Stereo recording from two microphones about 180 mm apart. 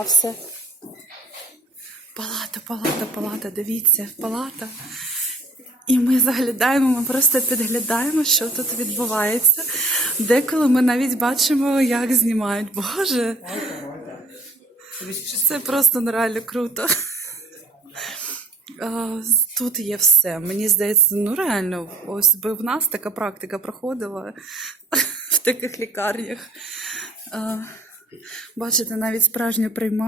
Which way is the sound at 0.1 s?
20° left (ahead or behind).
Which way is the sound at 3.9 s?
Centre (ahead or behind).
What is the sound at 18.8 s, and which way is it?
Speech, centre (ahead or behind).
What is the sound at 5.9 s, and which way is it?
Speech, 5° left (ahead or behind).